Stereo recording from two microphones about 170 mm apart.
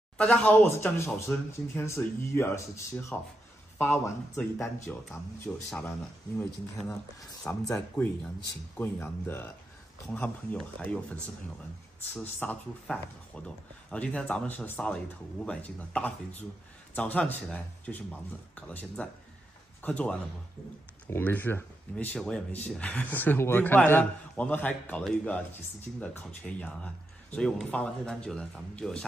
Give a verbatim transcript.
大家好，我是酱酒小生，今天是一月二十七号，发完这一单酒，咱们就下班了。因为今天呢，咱们在贵阳请贵阳的同行朋友还有粉丝朋友们吃杀猪饭的活动。然后今天咱们是杀了一头五百斤的大肥猪，早上起来就去忙着，搞到现在，快做完了不？我没去，你没去，我也没去。另外呢，我们还搞了一个几十斤的烤全羊啊，所以我们发完这单酒呢，咱们就下。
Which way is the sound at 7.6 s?
15° left (ahead or behind).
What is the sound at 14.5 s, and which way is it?
Speech, 5° left (ahead or behind).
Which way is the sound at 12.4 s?
5° left (ahead or behind).